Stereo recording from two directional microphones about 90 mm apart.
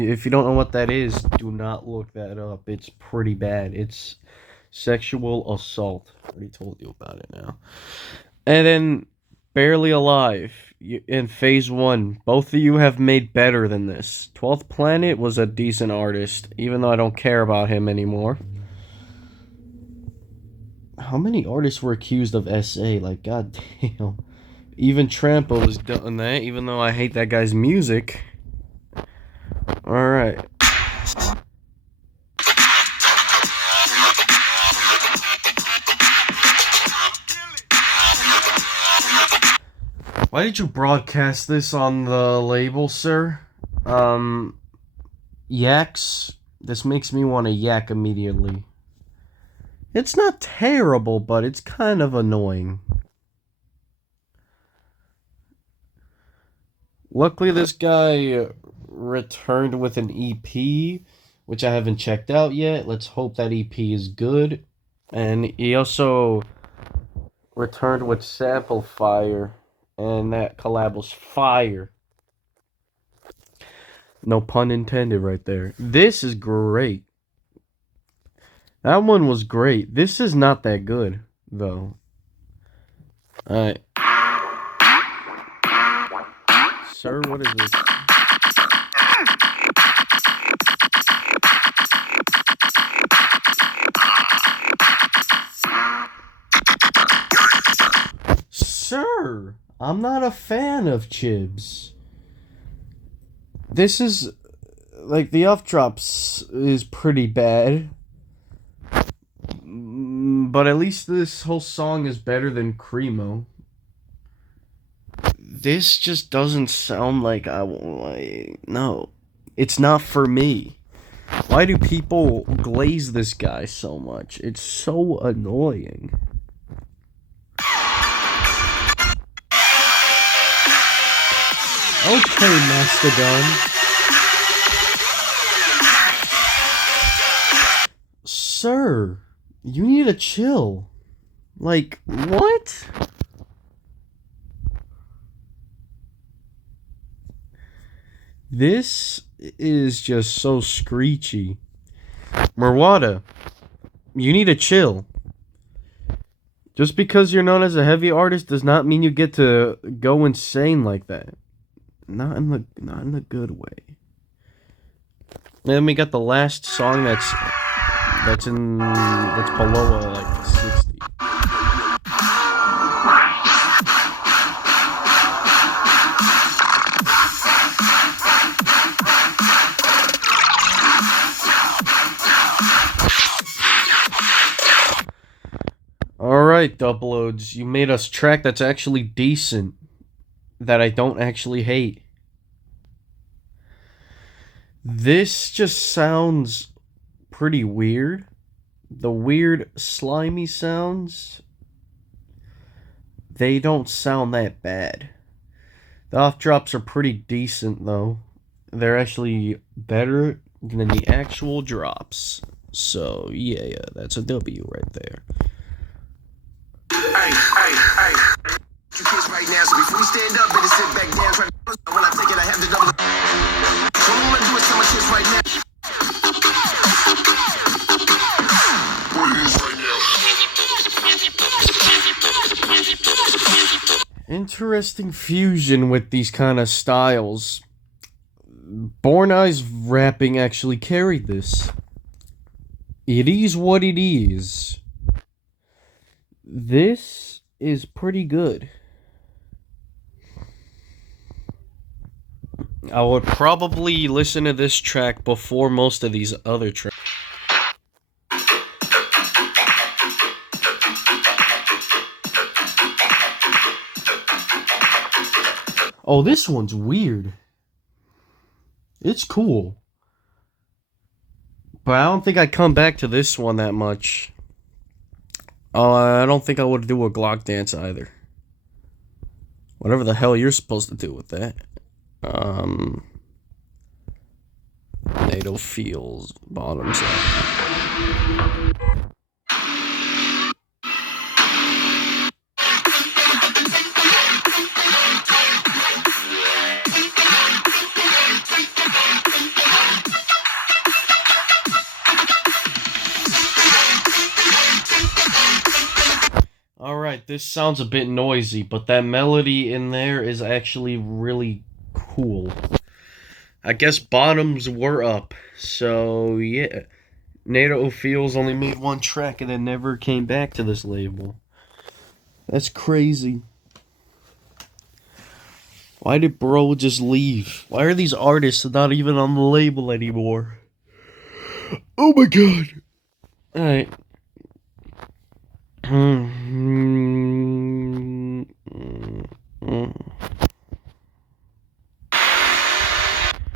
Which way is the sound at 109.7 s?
Centre (ahead or behind).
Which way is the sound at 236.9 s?
30° left (ahead or behind).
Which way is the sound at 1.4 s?
15° right (ahead or behind).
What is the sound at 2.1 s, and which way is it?
Speech, centre (ahead or behind).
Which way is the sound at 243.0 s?
25° left (ahead or behind).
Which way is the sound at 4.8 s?
15° left (ahead or behind).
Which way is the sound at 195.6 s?
30° left (ahead or behind).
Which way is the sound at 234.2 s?
25° left (ahead or behind).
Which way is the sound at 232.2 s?
15° left (ahead or behind).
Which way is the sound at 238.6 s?
20° left (ahead or behind).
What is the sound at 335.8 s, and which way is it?
Speech, 25° left (ahead or behind).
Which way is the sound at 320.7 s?
20° left (ahead or behind).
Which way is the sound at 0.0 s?
25° left (ahead or behind).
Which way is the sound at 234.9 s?
35° left (ahead or behind).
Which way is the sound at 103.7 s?
40° left (ahead or behind).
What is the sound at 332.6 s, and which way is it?
Speech, 25° left (ahead or behind).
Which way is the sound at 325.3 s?
10° right (ahead or behind).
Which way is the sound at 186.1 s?
15° left (ahead or behind).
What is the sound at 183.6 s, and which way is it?
Music, 15° left (ahead or behind).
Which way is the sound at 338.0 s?
10° left (ahead or behind).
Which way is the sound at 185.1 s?
Centre (ahead or behind).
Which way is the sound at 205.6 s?
20° left (ahead or behind).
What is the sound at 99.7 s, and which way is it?
Speech, 35° left (ahead or behind).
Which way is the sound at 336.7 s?
20° left (ahead or behind).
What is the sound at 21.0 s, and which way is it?
Speech, 60° left (ahead or behind).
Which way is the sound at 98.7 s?
30° left (ahead or behind).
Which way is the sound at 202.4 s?
25° left (ahead or behind).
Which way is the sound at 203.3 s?
25° left (ahead or behind).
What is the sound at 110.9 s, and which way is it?
Speech, 45° left (ahead or behind).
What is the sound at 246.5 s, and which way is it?
Speech, 30° left (ahead or behind).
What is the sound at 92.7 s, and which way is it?
Music, 35° left (ahead or behind).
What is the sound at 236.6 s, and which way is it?
Speech, 50° left (ahead or behind).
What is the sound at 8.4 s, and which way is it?
Speech, 15° left (ahead or behind).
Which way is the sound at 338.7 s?
25° left (ahead or behind).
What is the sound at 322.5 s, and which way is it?
Speech, 90° right.